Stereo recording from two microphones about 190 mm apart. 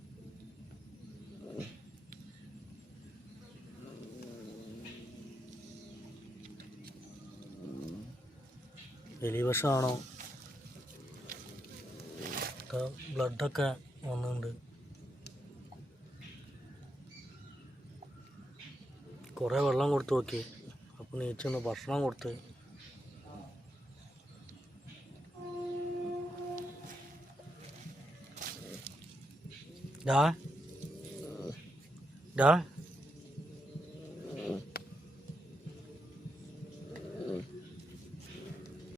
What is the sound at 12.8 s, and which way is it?
Speech, centre (ahead or behind).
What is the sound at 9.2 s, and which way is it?
Speech, 10° left (ahead or behind).